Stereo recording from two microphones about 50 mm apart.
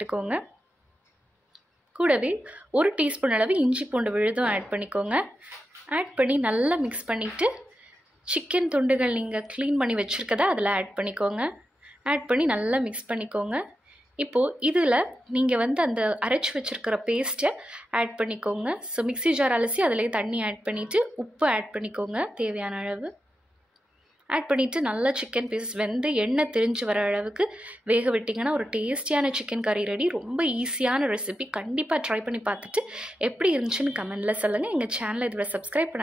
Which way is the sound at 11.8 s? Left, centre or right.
Right.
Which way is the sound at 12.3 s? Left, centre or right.
Right.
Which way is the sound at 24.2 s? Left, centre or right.
Right.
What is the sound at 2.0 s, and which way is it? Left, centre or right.
Speech, right.